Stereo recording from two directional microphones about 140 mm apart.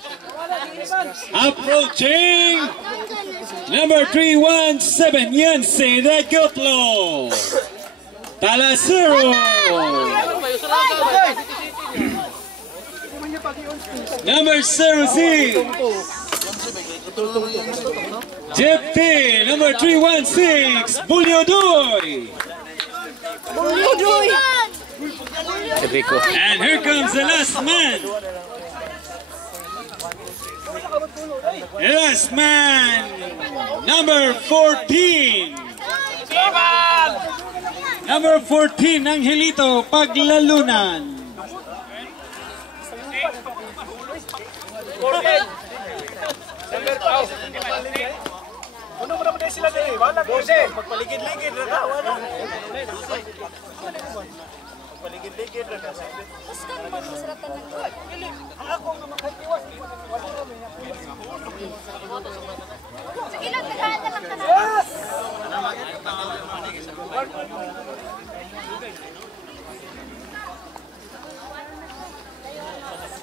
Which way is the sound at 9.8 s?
Centre (ahead or behind).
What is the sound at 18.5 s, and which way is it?
A man's voice, 35° right (ahead or behind).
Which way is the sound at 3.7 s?
35° right (ahead or behind).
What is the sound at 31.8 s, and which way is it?
A man's voice, 30° right (ahead or behind).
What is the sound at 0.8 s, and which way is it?
A man's voice, 35° right (ahead or behind).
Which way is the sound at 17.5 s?
30° left (ahead or behind).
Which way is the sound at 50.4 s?
Centre (ahead or behind).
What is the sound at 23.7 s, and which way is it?
A man's voice, 30° right (ahead or behind).